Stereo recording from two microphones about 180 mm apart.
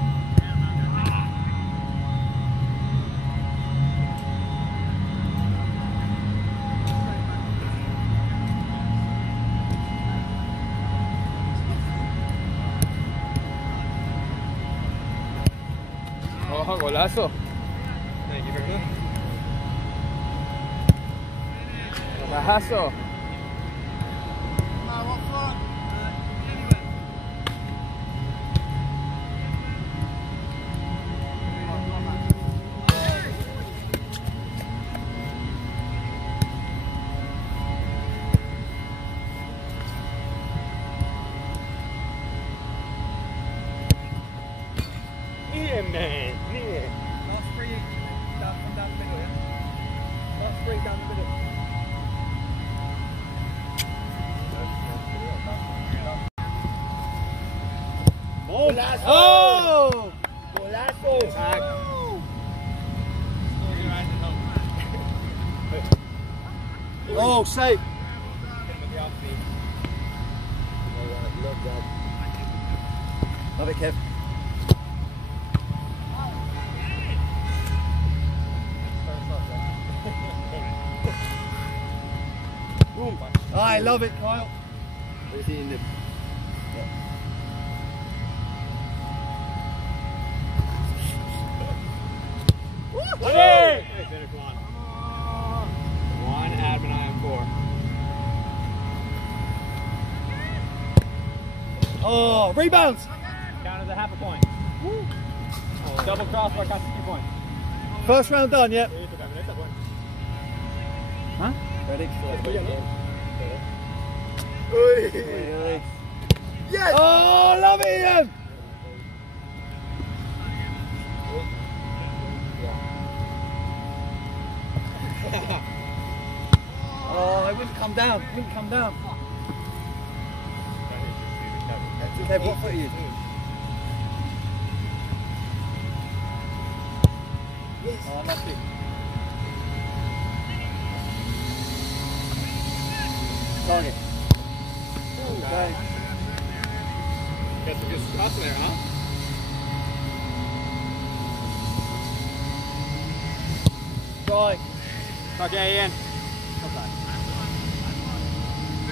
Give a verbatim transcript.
Oh, golazo. Thank you very much. Golazo. Man, yeah. Last three down from down the middle, yeah? Last three down the middle. Golazo! Oh! Golazo! Tag. Oh, safe! Love that. Love it, Kev. I love it, Kyle. Where's he in the... Yeah. Woo! Hey! Hey, finish one. One, admin, I am four. Oh, rebounds! Count as a half a point. Woo. Oh, double crossbar counts as two points. First round done, yeah. Huh? Ready? Yes! Oh, love it, Ian! Oh, it wouldn't come down. It wouldn't come down. Kev, what foot are you? Yes. Oh, lucky. Target. Okay. Got some good spots there, huh? Right. Okay, Ian. Okay.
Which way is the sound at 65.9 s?
25° left (ahead or behind).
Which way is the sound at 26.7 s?
60° right (ahead or behind).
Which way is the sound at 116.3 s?
5° right (ahead or behind).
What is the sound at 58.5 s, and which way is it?
Speech, 60° right (ahead or behind).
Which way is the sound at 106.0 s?
30° right (ahead or behind).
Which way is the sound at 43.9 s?
55° right (ahead or behind).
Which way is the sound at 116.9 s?
50° right (ahead or behind).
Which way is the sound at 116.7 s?
15° right (ahead or behind).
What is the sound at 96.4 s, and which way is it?
Vehicle, 40° right (ahead or behind).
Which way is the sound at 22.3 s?
15° left (ahead or behind).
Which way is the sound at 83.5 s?
50° right (ahead or behind).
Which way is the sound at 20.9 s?
60° right (ahead or behind).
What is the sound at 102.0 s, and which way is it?
Speech, 40° right (ahead or behind).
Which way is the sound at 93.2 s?
30° right (ahead or behind).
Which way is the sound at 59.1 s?
40° right (ahead or behind).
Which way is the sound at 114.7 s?
20° right (ahead or behind).